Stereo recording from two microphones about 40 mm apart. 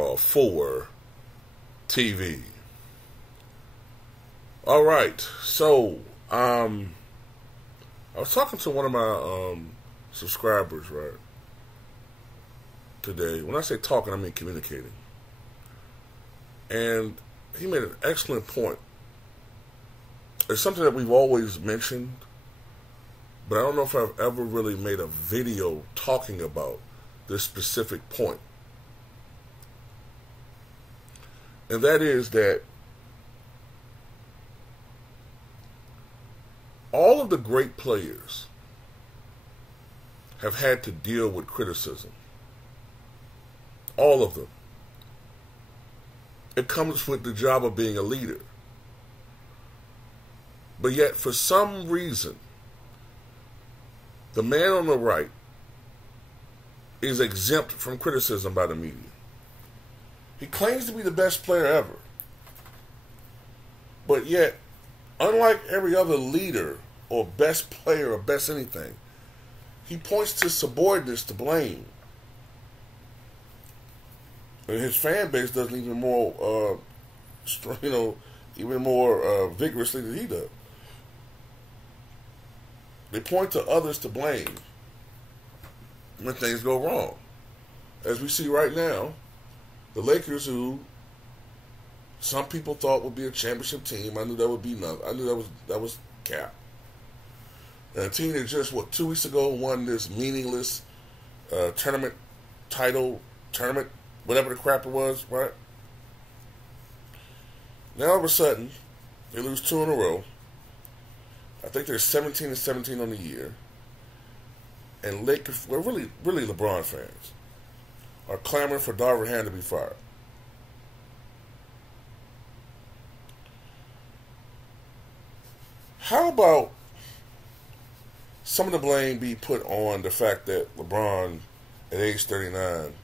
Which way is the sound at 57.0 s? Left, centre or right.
Centre.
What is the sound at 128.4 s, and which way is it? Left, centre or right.
Speech, centre.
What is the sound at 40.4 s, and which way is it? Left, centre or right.
A man's voice, centre.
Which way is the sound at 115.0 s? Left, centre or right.
Centre.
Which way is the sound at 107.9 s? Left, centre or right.
Centre.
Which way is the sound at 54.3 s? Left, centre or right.
Centre.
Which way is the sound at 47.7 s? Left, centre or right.
Centre.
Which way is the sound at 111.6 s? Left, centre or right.
Centre.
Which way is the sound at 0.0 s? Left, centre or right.
Centre.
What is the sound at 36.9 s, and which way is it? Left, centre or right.
Speech, centre.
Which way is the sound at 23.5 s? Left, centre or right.
Centre.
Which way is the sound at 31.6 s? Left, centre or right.
Centre.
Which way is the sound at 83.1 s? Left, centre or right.
Centre.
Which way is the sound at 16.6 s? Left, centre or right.
Centre.